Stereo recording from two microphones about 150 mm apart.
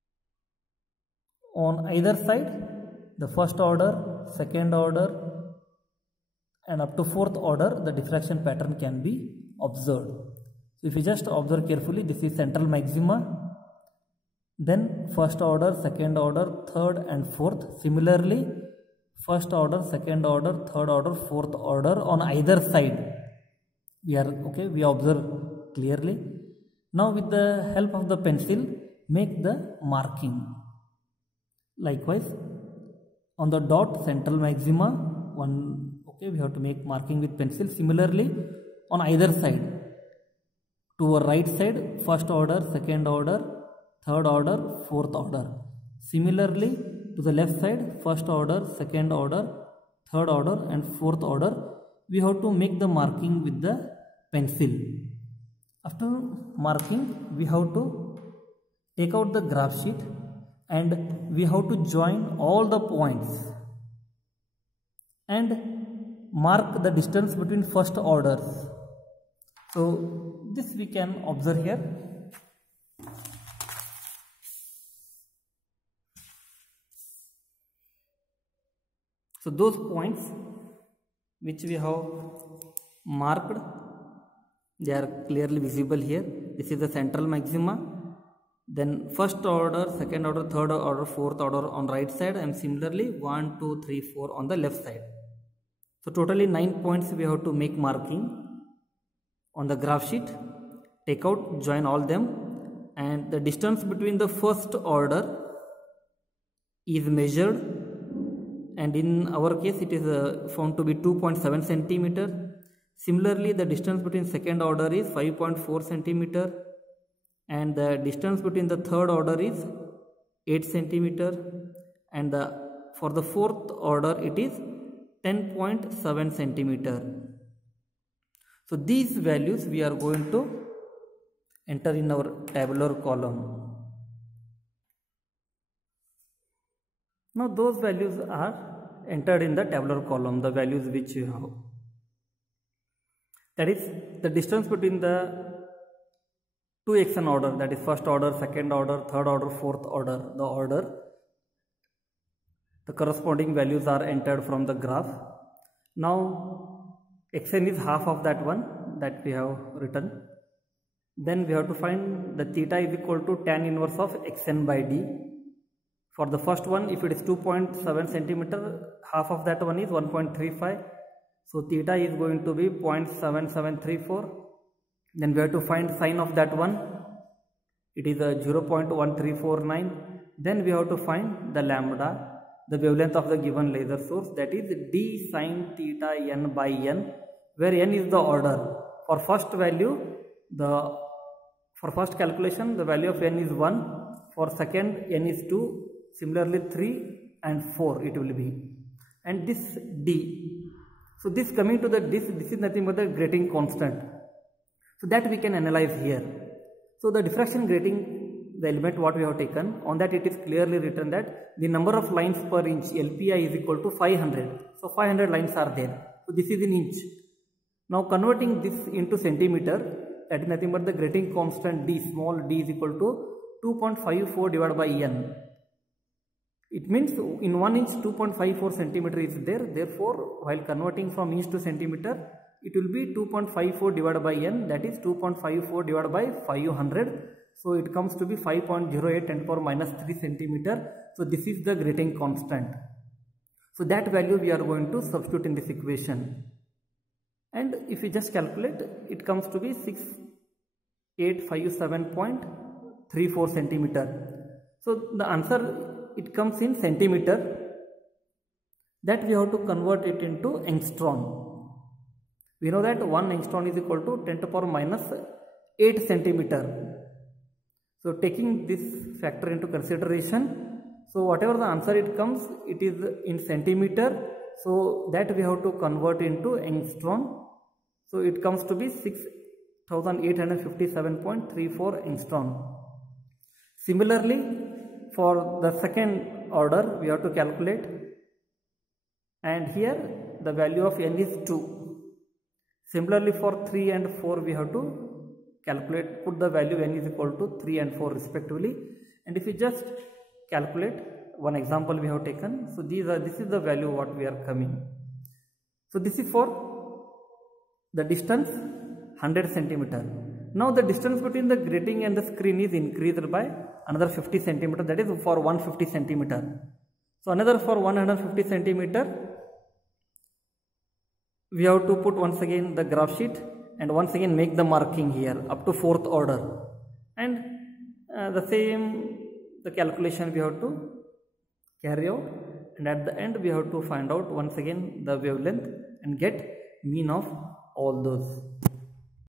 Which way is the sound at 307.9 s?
20° right (ahead or behind).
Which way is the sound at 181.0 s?
15° right (ahead or behind).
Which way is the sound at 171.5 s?
15° right (ahead or behind).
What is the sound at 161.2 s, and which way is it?
A woman's voice, 15° right (ahead or behind).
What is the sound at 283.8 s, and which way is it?
A woman's voice, 20° right (ahead or behind).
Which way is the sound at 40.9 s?
35° left (ahead or behind).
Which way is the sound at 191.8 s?
15° right (ahead or behind).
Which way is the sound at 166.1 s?
15° right (ahead or behind).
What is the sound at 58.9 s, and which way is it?
A man's voice, 25° left (ahead or behind).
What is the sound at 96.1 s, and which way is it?
A man's voice, centre (ahead or behind).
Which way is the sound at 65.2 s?
30° left (ahead or behind).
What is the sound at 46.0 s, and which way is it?
Speech, 30° left (ahead or behind).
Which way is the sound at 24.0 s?
30° left (ahead or behind).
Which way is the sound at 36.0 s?
30° left (ahead or behind).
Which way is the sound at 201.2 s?
15° right (ahead or behind).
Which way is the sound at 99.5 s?
5° left (ahead or behind).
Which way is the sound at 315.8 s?
15° right (ahead or behind).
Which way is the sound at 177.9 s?
10° right (ahead or behind).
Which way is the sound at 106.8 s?
Centre (ahead or behind).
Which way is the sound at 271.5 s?
20° right (ahead or behind).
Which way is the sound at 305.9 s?
20° right (ahead or behind).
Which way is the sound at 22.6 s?
30° left (ahead or behind).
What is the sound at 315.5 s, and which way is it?
A man's voice, centre (ahead or behind).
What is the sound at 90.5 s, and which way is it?
A man's voice, centre (ahead or behind).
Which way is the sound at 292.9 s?
15° right (ahead or behind).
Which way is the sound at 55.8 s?
25° left (ahead or behind).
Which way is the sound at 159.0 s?
15° right (ahead or behind).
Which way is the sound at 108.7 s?
Centre (ahead or behind).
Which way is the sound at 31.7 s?
30° left (ahead or behind).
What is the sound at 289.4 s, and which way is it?
A woman's voice, 15° right (ahead or behind).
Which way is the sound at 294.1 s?
15° right (ahead or behind).